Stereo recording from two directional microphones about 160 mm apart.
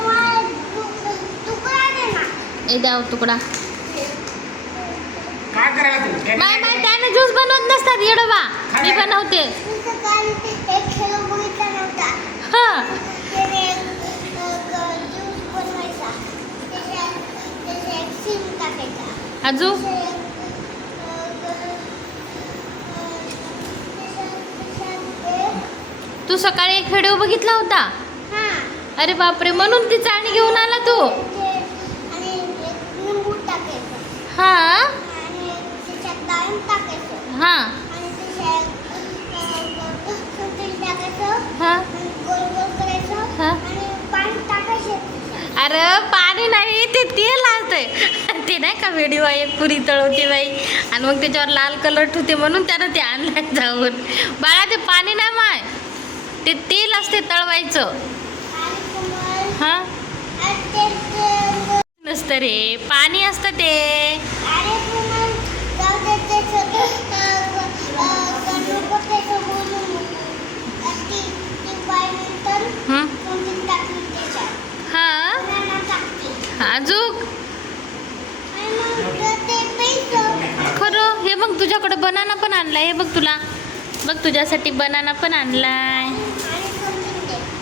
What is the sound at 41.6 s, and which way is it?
A woman's voice, centre (ahead or behind).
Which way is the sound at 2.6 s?
25° right (ahead or behind).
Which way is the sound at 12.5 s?
Centre (ahead or behind).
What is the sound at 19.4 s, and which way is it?
A woman's voice, centre (ahead or behind).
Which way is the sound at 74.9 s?
5° right (ahead or behind).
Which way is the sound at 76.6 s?
Centre (ahead or behind).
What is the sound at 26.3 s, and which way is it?
A woman's voice, centre (ahead or behind).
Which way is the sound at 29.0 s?
Centre (ahead or behind).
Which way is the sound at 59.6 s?
5° right (ahead or behind).